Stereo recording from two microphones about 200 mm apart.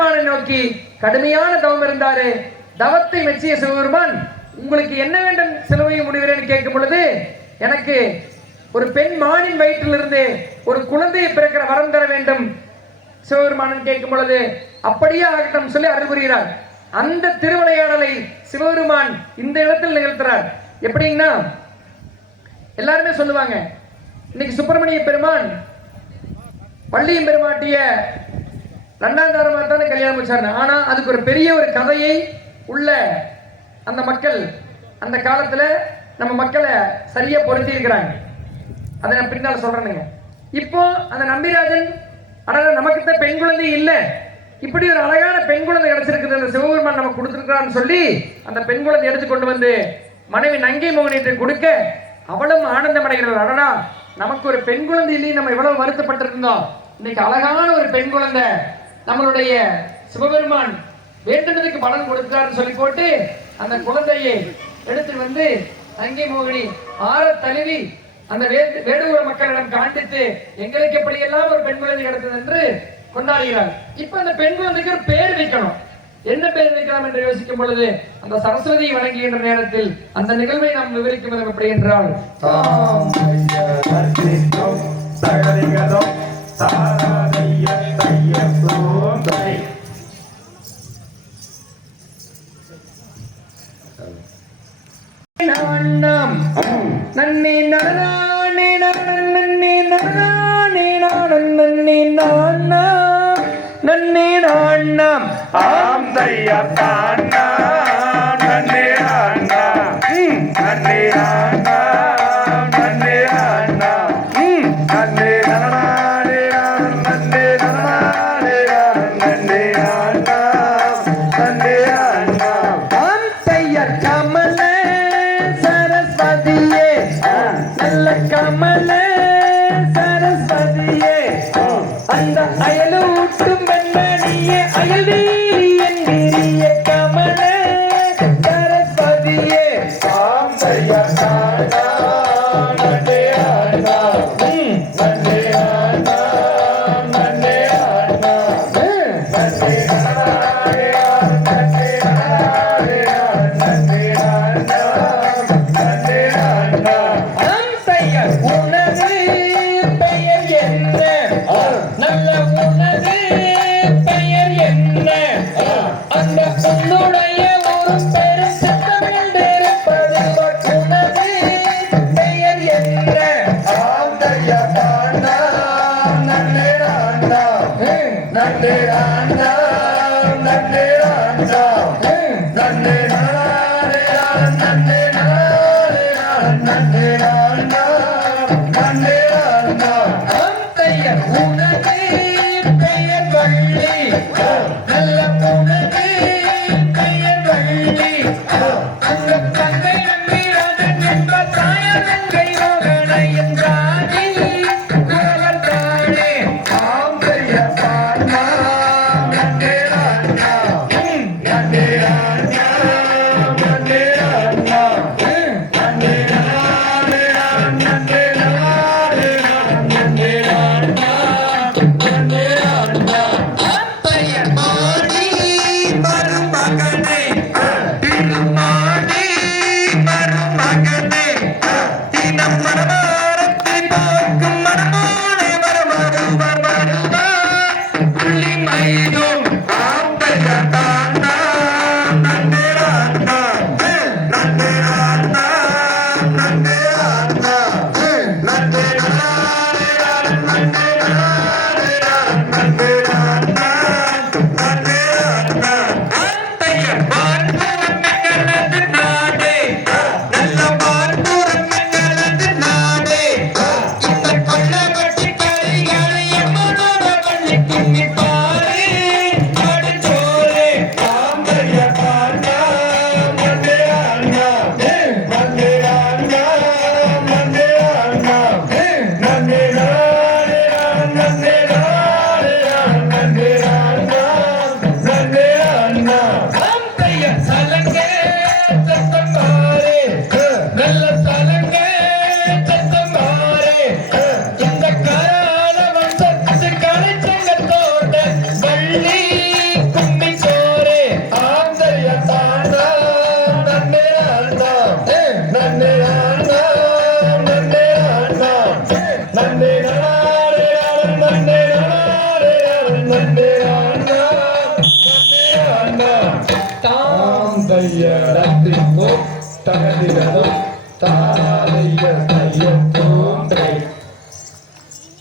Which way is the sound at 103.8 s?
5° right (ahead or behind).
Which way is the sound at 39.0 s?
15° right (ahead or behind).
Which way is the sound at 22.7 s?
15° right (ahead or behind).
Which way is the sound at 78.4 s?
25° right (ahead or behind).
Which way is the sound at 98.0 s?
20° right (ahead or behind).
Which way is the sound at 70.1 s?
20° right (ahead or behind).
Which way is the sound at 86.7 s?
25° right (ahead or behind).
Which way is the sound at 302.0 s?
45° right (ahead or behind).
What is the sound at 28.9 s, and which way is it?
A man's voice, 15° right (ahead or behind).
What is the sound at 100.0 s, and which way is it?
Music, 15° right (ahead or behind).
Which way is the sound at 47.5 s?
15° right (ahead or behind).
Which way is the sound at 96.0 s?
20° right (ahead or behind).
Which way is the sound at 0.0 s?
15° right (ahead or behind).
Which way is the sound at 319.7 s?
55° right (ahead or behind).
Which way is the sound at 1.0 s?
15° right (ahead or behind).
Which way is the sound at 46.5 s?
15° right (ahead or behind).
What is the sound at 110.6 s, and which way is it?
Music, centre (ahead or behind).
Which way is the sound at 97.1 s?
15° right (ahead or behind).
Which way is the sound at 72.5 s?
20° right (ahead or behind).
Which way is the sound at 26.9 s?
15° right (ahead or behind).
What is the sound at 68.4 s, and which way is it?
A man's voice, 20° right (ahead or behind).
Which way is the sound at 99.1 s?
15° right (ahead or behind).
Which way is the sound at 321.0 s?
55° right (ahead or behind).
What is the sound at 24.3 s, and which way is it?
A man's voice, 15° right (ahead or behind).